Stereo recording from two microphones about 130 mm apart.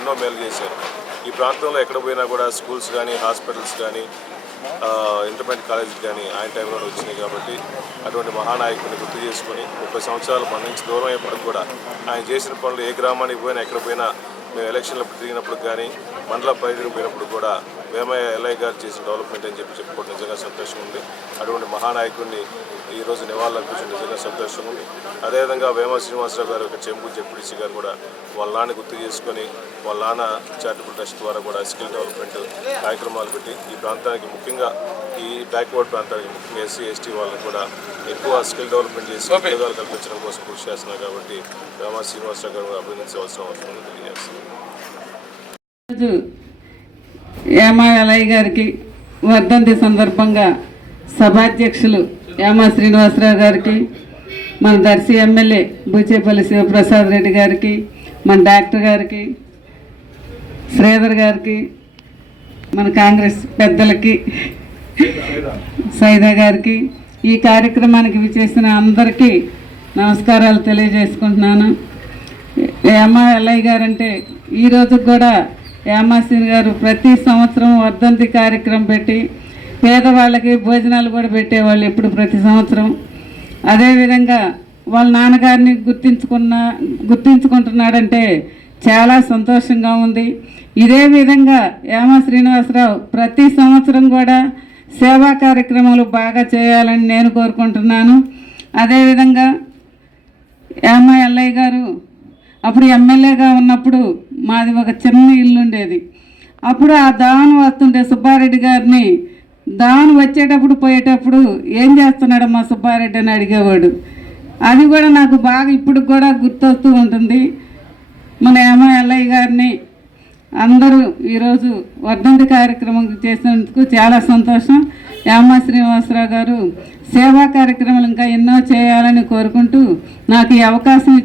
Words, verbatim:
ఎన్నో మేలు చేశారు. ఈ ప్రాంతంలో ఎక్కడ పోయినా కూడా స్కూల్స్ కానీ హాస్పిటల్స్ కానీ ఇంటర్మీడియట్ కాలేజీకి కానీ ఆయన టైంలో వచ్చినాయి. కాబట్టి అటువంటి మహానాయకుడిని గుర్తు చేసుకొని ముప్పై సంవత్సరాలు మన నుంచి దూరం అయినప్పటికి కూడా ఆయన చేసిన పనులు ఏ గ్రామానికి పోయినా ఎక్కడ పోయినా మేము ఎలక్షన్లప్పుడు తిరిగినప్పుడు కానీ మండల పరిధికి పోయినప్పుడు కూడా వేమయ్య ఎల్ఐ గారు చేసిన డెవలప్మెంట్ అని చెప్పి చెప్పుకోవడం నిజంగా సంతోషంగా ఉంది. అటువంటి మహానాయకుడిని ఈరోజు నివాళులర్పించడం నిజంగా సంతోషంగా ఉంది. అదేవిధంగా వేమ శ్రీనివాసరావు గారు ఒక చెంపు జెడ్పీటీసీ గారు కూడా వాళ్ళ నాన్న గుర్తు చేసుకొని వాళ్ళ నాన్న చారిటబుల్ ట్రస్ట్ ద్వారా కూడా స్కిల్ డెవలప్మెంట్ కార్యక్రమాలు పెట్టి ఈ ప్రాంతానికి ముఖ్యంగా ఈ బ్యాక్వర్డ్ ప్రాంతానికి ముఖ్యంగా ఎస్సీ ఎస్టీ వాళ్ళని కూడా ఎక్కువ స్కిల్ డెవలప్మెంట్ చేసి ఉద్యోగాలు కల్పించడం కోసం కృషి చేస్తున్నారు. కాబట్టి వేమ శ్రీనివాసరావు గారు అభినందించవలసిన అవసరం ఉంది తెలియజేస్తున్నారు. వేమ ఎల్ఐ గారికి వర్ధంతి సందర్భంగా సభాధ్యక్షులు వేమ శ్రీనివాసరావు గారికి, మన దర్శి ఎమ్మెల్యే బూచేపల్లి శివప్రసాద్ రెడ్డి గారికి, మన డాక్టర్ గారికి, శ్రీధర్ గారికి, మన కాంగ్రెస్ పెద్దలకి, సైదా గారికి, ఈ కార్యక్రమానికి విచ్చేసిన అందరికీ నమస్కారాలు తెలియజేసుకుంటున్నాను. వేమ ఎల్ఐ గారంటే ఈరోజు కూడా వేమశ్రీని గారు ప్రతి సంవత్సరం వర్ధంతి కార్యక్రమం పెట్టి పేదవాళ్ళకి భోజనాలు కూడా పెట్టేవాళ్ళు ఎప్పుడు ప్రతి సంవత్సరం. అదేవిధంగా వాళ్ళ నాన్నగారిని గుర్తించుకున్న గుర్తించుకుంటున్నాడంటే చాలా సంతోషంగా ఉంది. ఇదే విధంగా వేమ శ్రీనివాసరావు ప్రతి సంవత్సరం కూడా సేవా కార్యక్రమాలు బాగా చేయాలని నేను కోరుకుంటున్నాను. అదేవిధంగా వేమ ఎల్ఐ గారు అప్పుడు ఎమ్మెల్యేగా ఉన్నప్పుడు మాది ఒక చిన్న ఇల్లు ఉండేది. అప్పుడు ఆ దావన్ వస్తుంటే సుబ్బారెడ్డి గారిని దావన్ వచ్చేటప్పుడు పోయేటప్పుడు ఏం చేస్తున్నాడమ్మా సుబ్బారెడ్డి అని అడిగేవాడు. అది కూడా నాకు బాగా ఇప్పుడు కూడా గుర్తొస్తూ ఉంటుంది. మన వేమ ఎల్ఐ గారిని అందరూ ఈరోజు వర్ధంతి కార్యక్రమం చేసినందుకు చాలా సంతోషం. వేమ శ్రీనివాసరావు గారు సేవా కార్యక్రమాలు ఇంకా ఎన్నో చేయాలని కోరుకుంటూ నాకు ఈ అవకాశం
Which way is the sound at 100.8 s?
15° right (ahead or behind).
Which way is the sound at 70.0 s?
15° right (ahead or behind).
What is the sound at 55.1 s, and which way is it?
A man's voice, 15° right (ahead or behind).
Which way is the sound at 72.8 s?
20° right (ahead or behind).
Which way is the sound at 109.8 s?
15° right (ahead or behind).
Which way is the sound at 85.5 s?
10° right (ahead or behind).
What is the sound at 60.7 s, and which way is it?
A man's voice, 25° right (ahead or behind).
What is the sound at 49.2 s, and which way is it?
A man's voice, 10° right (ahead or behind).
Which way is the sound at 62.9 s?
20° right (ahead or behind).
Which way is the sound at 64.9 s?
25° right (ahead or behind).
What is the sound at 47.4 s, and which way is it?
Speech, 15° right (ahead or behind).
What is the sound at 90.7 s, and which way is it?
A man's voice, 10° right (ahead or behind).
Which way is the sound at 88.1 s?
10° right (ahead or behind).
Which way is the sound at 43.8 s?
Centre (ahead or behind).